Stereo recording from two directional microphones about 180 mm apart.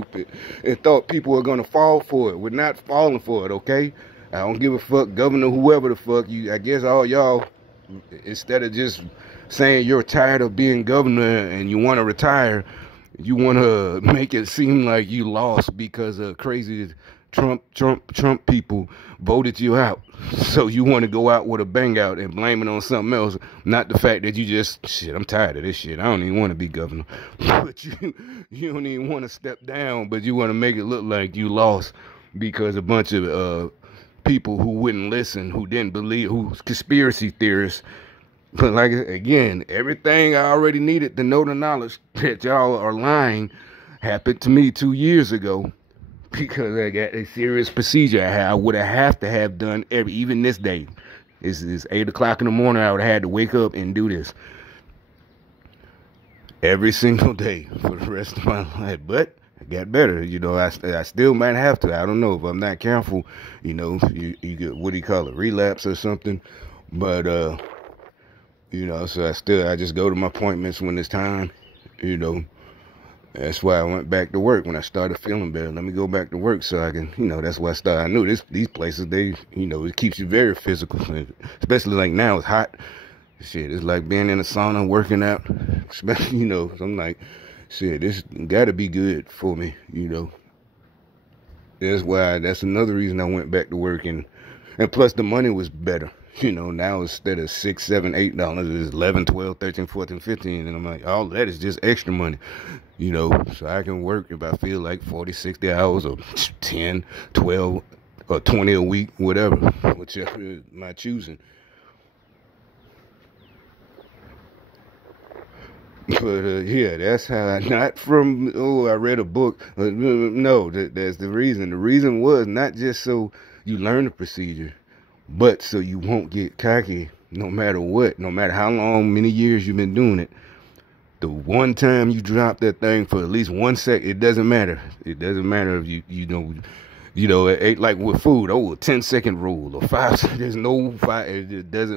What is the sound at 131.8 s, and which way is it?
Speech, 25° right (ahead or behind).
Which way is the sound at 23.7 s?
20° right (ahead or behind).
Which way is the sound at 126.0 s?
30° right (ahead or behind).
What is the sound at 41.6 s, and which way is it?
Speech, 10° right (ahead or behind).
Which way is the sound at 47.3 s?
20° right (ahead or behind).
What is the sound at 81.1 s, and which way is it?
Speech, 20° right (ahead or behind).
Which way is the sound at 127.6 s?
25° right (ahead or behind).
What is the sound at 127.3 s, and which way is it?
Speech, 45° right (ahead or behind).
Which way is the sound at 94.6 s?
20° right (ahead or behind).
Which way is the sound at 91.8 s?
30° right (ahead or behind).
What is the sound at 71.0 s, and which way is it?
Speech, 20° right (ahead or behind).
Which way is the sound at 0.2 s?
30° right (ahead or behind).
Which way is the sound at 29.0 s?
45° right (ahead or behind).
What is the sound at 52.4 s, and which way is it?
Speech, 20° right (ahead or behind).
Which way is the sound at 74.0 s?
20° right (ahead or behind).